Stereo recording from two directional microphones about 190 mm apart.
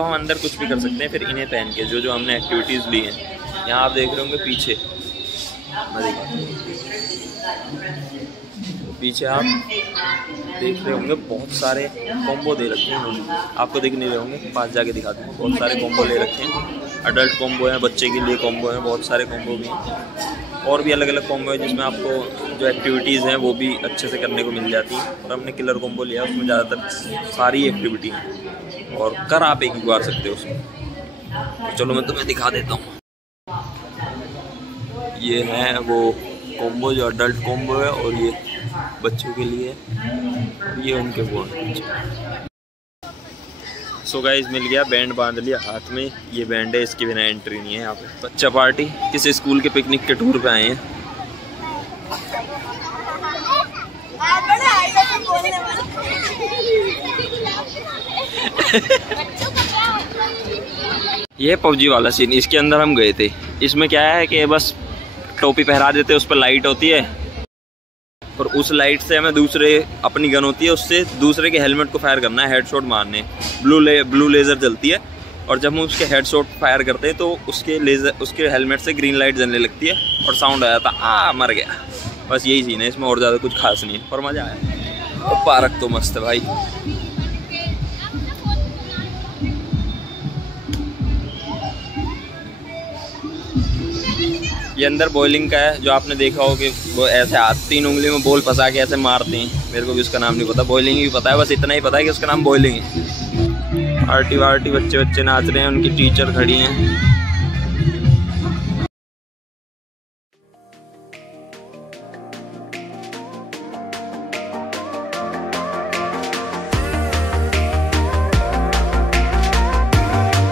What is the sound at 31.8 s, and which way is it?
A man's voice, 5° right (ahead or behind).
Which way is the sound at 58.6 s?
Centre (ahead or behind).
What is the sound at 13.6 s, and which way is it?
Speech, 10° right (ahead or behind).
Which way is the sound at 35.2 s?
Centre (ahead or behind).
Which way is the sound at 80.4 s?
Centre (ahead or behind).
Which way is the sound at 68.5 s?
5° left (ahead or behind).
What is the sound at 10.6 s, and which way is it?
A child's voice, 15° right (ahead or behind).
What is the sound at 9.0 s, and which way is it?
A child's voice, 20° right (ahead or behind).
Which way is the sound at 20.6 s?
5° right (ahead or behind).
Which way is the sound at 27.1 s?
Centre (ahead or behind).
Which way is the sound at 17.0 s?
5° right (ahead or behind).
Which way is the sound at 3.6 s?
15° right (ahead or behind).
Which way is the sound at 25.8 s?
15° right (ahead or behind).